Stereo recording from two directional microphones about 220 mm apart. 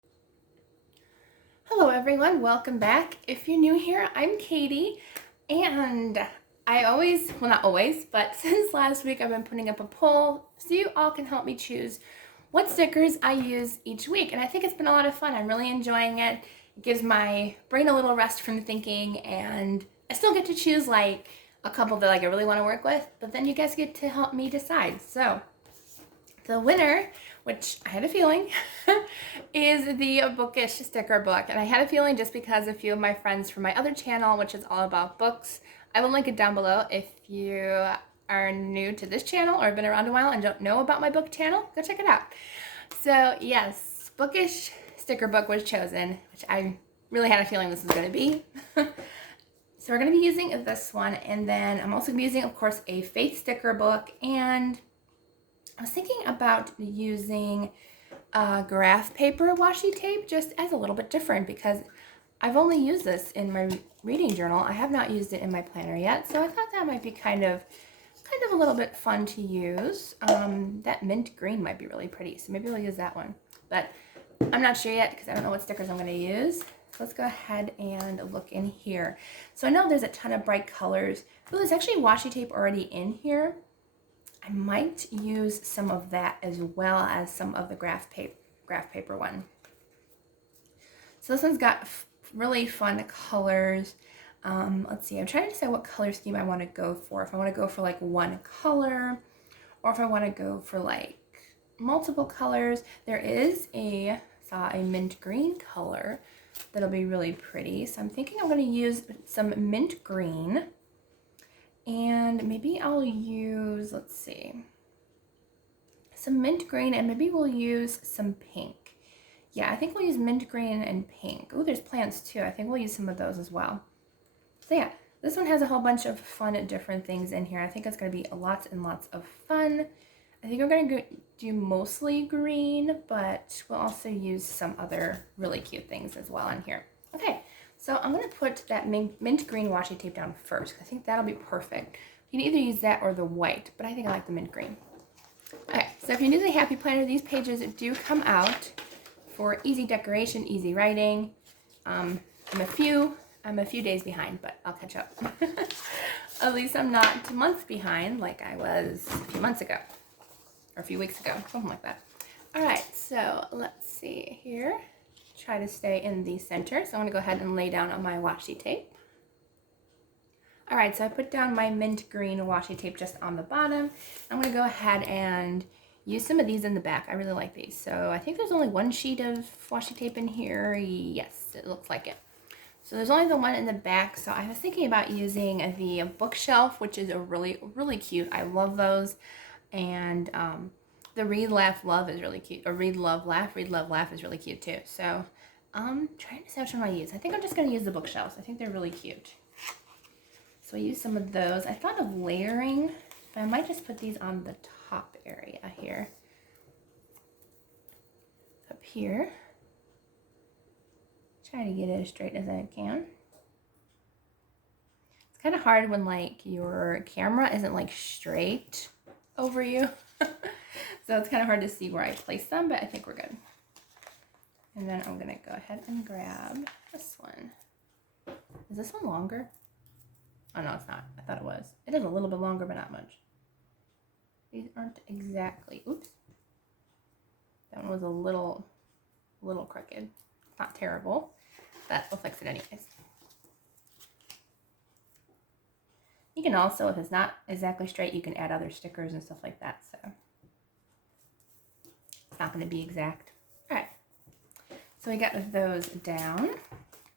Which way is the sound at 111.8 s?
45° right (ahead or behind).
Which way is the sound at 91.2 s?
45° right (ahead or behind).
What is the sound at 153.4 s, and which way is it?
Speech, 45° right (ahead or behind).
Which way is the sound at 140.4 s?
45° right (ahead or behind).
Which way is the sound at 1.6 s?
40° right (ahead or behind).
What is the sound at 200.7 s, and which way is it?
Speech, 40° right (ahead or behind).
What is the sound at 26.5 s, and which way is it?
A woman's voice, 45° right (ahead or behind).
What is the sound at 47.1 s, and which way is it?
Speech, 45° right (ahead or behind).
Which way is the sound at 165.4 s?
40° right (ahead or behind).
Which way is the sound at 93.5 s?
45° right (ahead or behind).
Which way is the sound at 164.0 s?
45° right (ahead or behind).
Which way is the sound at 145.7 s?
45° right (ahead or behind).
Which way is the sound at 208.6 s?
40° right (ahead or behind).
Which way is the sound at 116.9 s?
45° right (ahead or behind).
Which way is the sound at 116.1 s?
45° right (ahead or behind).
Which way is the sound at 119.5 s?
45° right (ahead or behind).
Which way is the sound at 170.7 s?
40° right (ahead or behind).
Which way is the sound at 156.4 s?
45° right (ahead or behind).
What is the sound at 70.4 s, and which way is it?
Speech, 40° right (ahead or behind).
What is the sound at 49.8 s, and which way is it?
Speech, 45° right (ahead or behind).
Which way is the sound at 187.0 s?
40° right (ahead or behind).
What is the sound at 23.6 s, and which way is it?
A woman's voice, 45° right (ahead or behind).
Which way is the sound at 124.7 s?
45° right (ahead or behind).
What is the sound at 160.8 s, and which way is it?
Speech, 40° right (ahead or behind).